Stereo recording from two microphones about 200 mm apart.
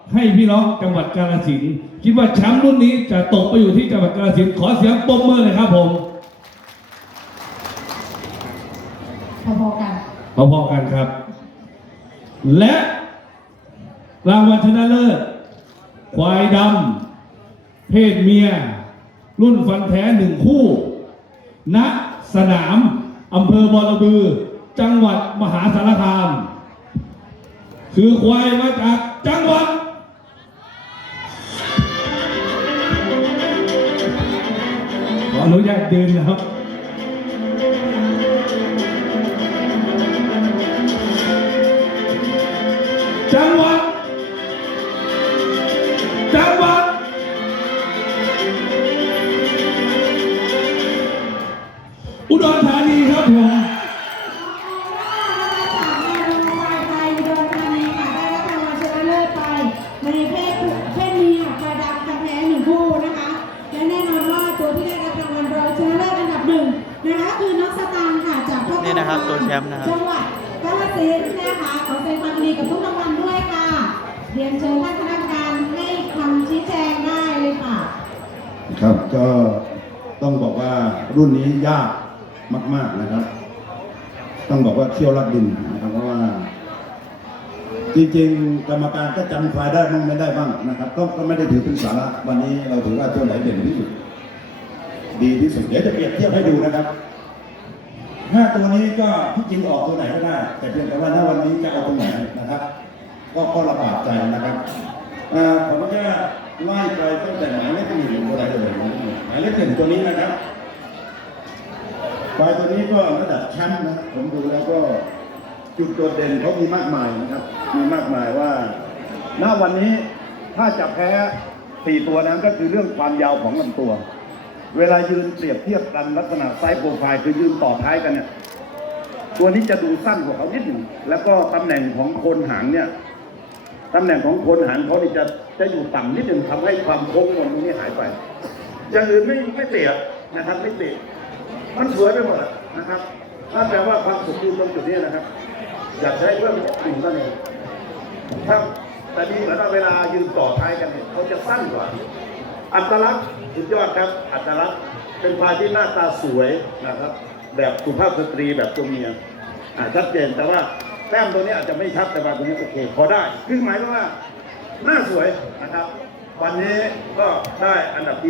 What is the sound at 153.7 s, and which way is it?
Speech, 50° left (ahead or behind).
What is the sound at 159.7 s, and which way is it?
Speech, 50° left (ahead or behind).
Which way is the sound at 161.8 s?
50° left (ahead or behind).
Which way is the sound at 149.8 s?
55° left (ahead or behind).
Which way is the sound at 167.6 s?
60° left (ahead or behind).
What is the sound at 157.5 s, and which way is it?
Speech, 55° left (ahead or behind).